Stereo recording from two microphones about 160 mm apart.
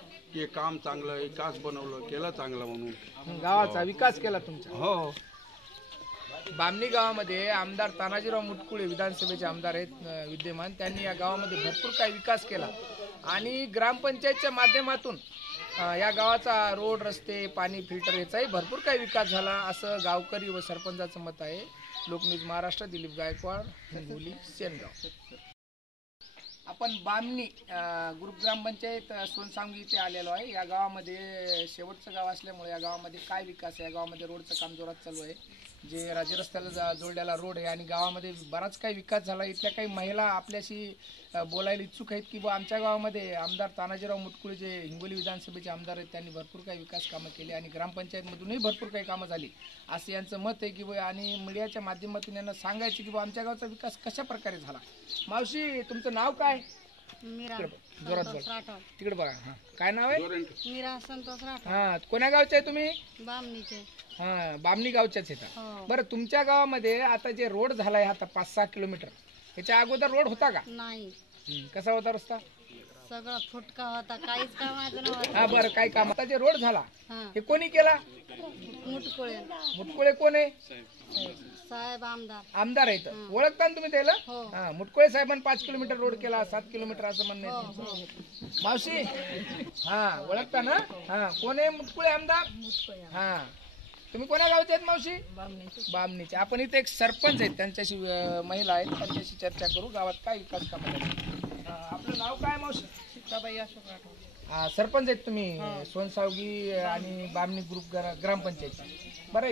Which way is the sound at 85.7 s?
55° right (ahead or behind).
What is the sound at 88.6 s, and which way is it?
Speech, 50° right (ahead or behind).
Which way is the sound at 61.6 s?
85° right.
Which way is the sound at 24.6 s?
15° right (ahead or behind).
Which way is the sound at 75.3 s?
75° right (ahead or behind).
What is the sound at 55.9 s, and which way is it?
Speech, 35° right (ahead or behind).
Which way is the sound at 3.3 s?
20° left (ahead or behind).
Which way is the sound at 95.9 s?
70° right (ahead or behind).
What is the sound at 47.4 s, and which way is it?
Speech, 25° right (ahead or behind).